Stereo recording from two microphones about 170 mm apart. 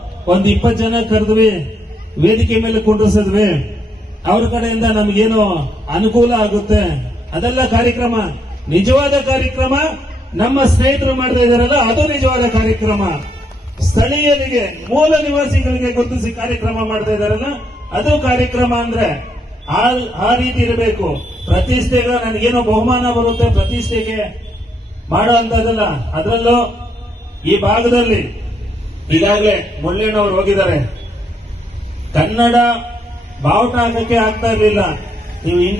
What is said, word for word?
ಒಂದ್ ಇಪ್ಪತ್ತು ಜನ ಕರೆದ್ವಿ, ವೇದಿಕೆ ಮೇಲೆ ಕುಂಡ್ರಿಸಿದ್ವಿ. ಅವ್ರ ಕಡೆಯಿಂದ ನಮಗೇನು ಅನುಕೂಲ ಆಗುತ್ತೆ ಅದೆಲ್ಲ ಕಾರ್ಯಕ್ರಮ. ನಿಜವಾದ ಕಾರ್ಯಕ್ರಮ ನಮ್ಮ ಸ್ನೇಹಿತರು ಮಾಡ್ತಾ ಇದಾರಲ್ಲ, ಅದು ನಿಜವಾದ ಕಾರ್ಯಕ್ರಮ. ಸ್ಥಳೀಯರಿಗೆ, ಮೂಲ ನಿವಾಸಿಗಳಿಗೆ ಗುರುತಿಸಿ ಕಾರ್ಯಕ್ರಮ ಮಾಡ್ತಾ ಇದಾರಲ್ಲ, ಅದು ಕಾರ್ಯಕ್ರಮ. ಅಂದ್ರೆ ಆ ರೀತಿ ಇರಬೇಕು. ಪ್ರತಿಷ್ಠೆಗೆ ನನಗೇನೋ ಬಹುಮಾನ ಬರುತ್ತೆ ಪ್ರತಿಷ್ಠೆಗೆ ಮಾಡೋ ಅಂತದಲ್ಲ. ಅದರಲ್ಲೂ ಈ ಭಾಗದಲ್ಲಿ ಈಗಾಗಲೇ ಮುಳ್ಳಣ್ಣವ್ರು ಹೋಗಿದ್ದಾರೆ. ಕನ್ನಡ ಬಾವುಟ ಹಾಕಕ್ಕೆ ಆಗ್ತಾ ಇರ್ಲಿಲ್ಲ. ನೀವು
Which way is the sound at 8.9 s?
Centre (ahead or behind).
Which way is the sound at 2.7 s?
25° right (ahead or behind).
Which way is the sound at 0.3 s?
30° right (ahead or behind).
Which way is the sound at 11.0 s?
25° right (ahead or behind).